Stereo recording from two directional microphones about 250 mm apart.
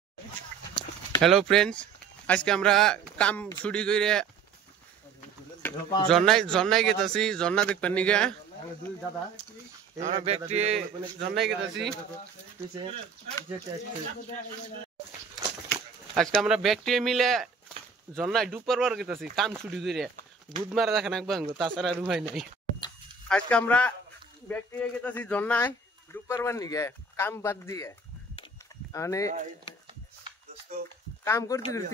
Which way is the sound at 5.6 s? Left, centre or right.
Centre.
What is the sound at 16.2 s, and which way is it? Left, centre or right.
Speech, centre.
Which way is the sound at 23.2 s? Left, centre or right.
Centre.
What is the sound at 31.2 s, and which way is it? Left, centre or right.
Speech, centre.